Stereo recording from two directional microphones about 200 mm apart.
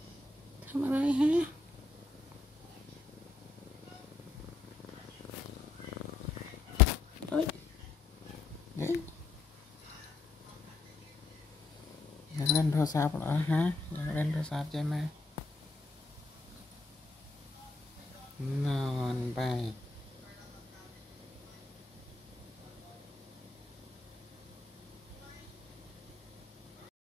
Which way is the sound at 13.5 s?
10° left (ahead or behind).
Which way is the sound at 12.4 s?
15° left (ahead or behind).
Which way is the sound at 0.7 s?
10° right (ahead or behind).